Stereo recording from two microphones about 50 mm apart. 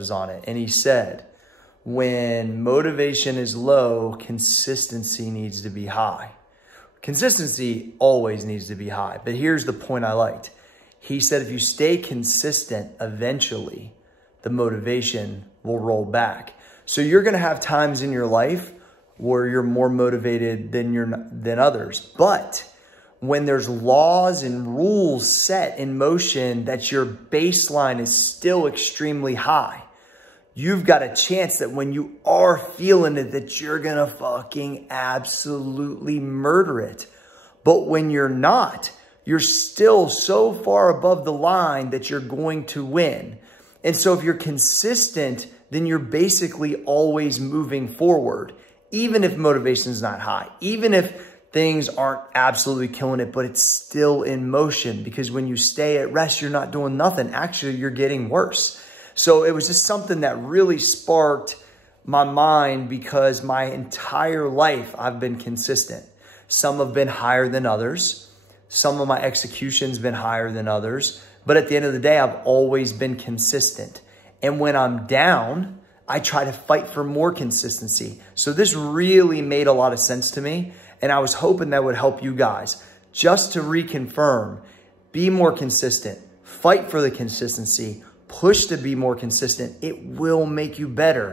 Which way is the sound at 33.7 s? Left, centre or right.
Left.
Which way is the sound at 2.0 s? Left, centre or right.
Left.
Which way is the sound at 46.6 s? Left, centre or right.
Left.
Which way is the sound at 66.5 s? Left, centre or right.
Left.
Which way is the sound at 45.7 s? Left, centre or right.
Left.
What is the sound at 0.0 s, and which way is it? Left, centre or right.
Speech, left.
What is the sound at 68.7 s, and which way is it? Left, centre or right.
A man's voice, left.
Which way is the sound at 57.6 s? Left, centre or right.
Left.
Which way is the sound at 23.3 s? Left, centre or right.
Left.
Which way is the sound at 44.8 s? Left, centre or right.
Left.